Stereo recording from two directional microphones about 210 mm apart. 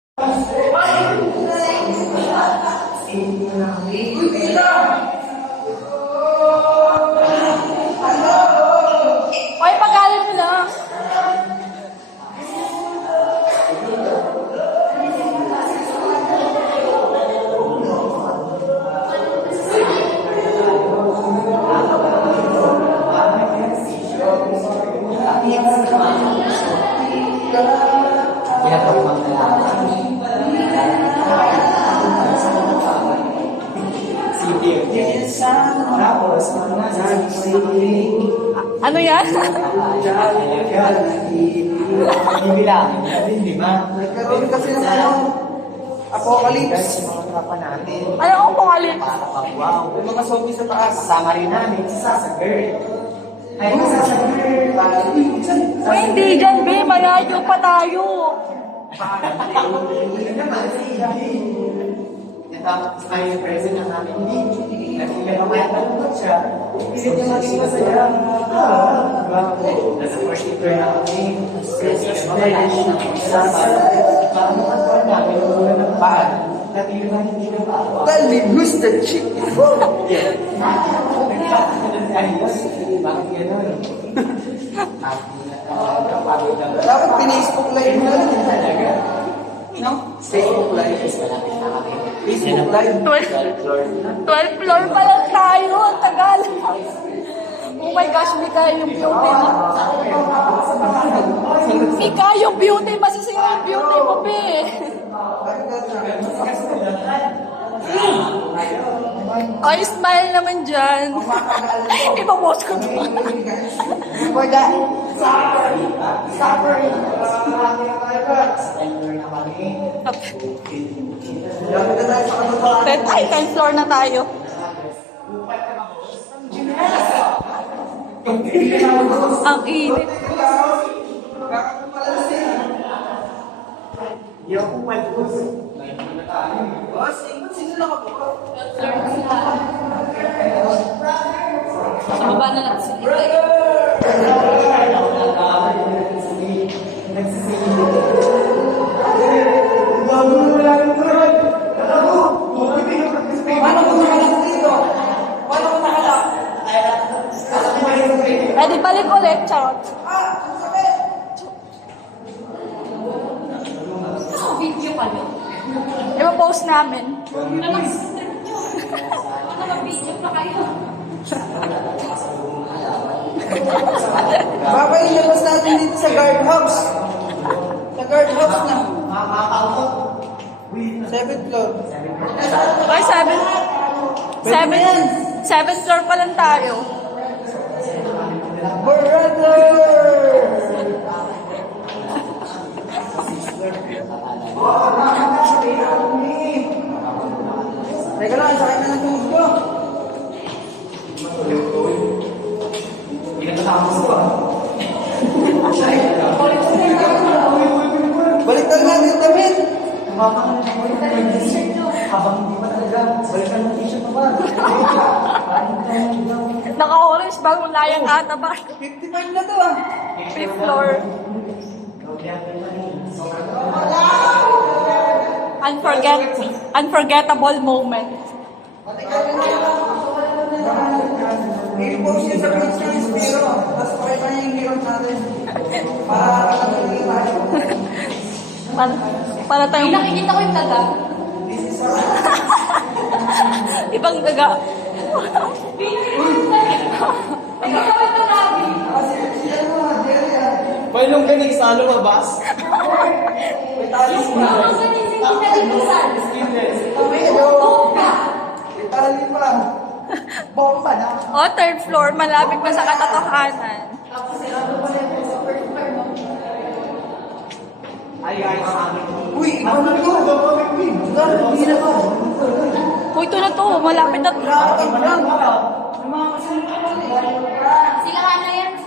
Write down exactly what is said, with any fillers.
Ay, pag-alim mo lang. Ano yan? Bibilangin natin, di ba? Nagkaroon kasi ng ano, apocalypse. Mga tropa natin. Ano ang apocalypse? Wow. Yung mga zombie sa taas. Kasama rin namin, sasagir. Ay, sasagir. Ay, hindi dyan, be. Malayo pa tayo. Hindi naman, siya. Tapos tayo yung present ng namin, hindi. Nakikita ka maya talunod siya. Hindi niya maging masaya. Nasa worship prayer na kami. Mamalash na kami. Paano ka pa namin yung mga ng paan? Natilo na hindi na pa. Tell me, who's the chick? Yeah. Bakit gano'n? Dapat pinispoke live mo lang. Talaga? No? Facebook live is malapit na kami. Facebook live. twelve floor pa lang tayo. Tagal. Oh my gosh, Mika, yung beauty. Mika, yung beauty. Masisira yung beauty mo, be. Ay, smile naman dyan. Ipapost ko pa. For that, suffering. Suffering. Ay, tenth floor na tayo. Ang init. Yung madus. Boss, ikot sino na ako? Sa baba na natin sila. Pwede balik ulit, charot. Video pa nyo. Ipa-post namin. Naka-video pa kayo. Babay, ilabas natin dito sa guardhouse. Sa guardhouse na. Seventh floor. Ay, seventh. Seventh. Seventh floor pa lang tayo. Brother! Teka lang, sakay na ng tubig ko. Hindi na katapos ko. Baliktad natin, David. Baliktad yung t-shirt nyo. Habang hindi pa talaga, baliktad yung t-shirt mo ba? Naka-orange bang layang ata ba? fifty-five na to ah. Fifth floor. Unforget, unforgettable moment. I-post yun sa page ng Inspiro. Tapos pakita niya yung hirap natin. Para nakakita tayo. Para tayo. Nakikita ko yung taga. This is our ibang taga. Pailong ganing salo mabas? May talis na. May tali pa. Bomba na. O, third floor. Malapit pa sa katatahanan. Ay, ay, uy, iba na ito. Hindi na ba? Uy, ito na to. Malapit na ito. Sila ka na yan.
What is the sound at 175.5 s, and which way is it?
A woman's voice, centre (ahead or behind).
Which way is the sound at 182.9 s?
Centre (ahead or behind).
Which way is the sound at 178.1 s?
Centre (ahead or behind).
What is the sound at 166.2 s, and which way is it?
A woman's voice, 15° left (ahead or behind).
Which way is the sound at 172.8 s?
Centre (ahead or behind).